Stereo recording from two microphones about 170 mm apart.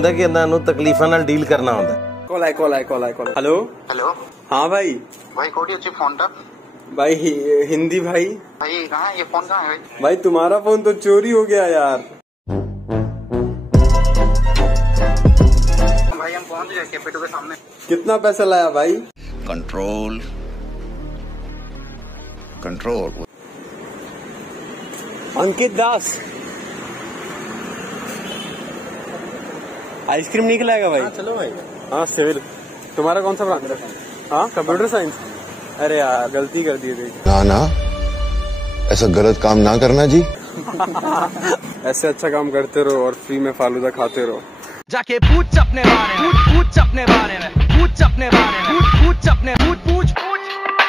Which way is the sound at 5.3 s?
25° left (ahead or behind).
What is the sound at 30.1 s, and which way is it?
Speech, 50° right (ahead or behind).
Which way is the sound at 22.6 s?
Centre (ahead or behind).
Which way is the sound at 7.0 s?
Centre (ahead or behind).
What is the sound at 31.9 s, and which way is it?
Speech, 10° right (ahead or behind).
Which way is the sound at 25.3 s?
25° right (ahead or behind).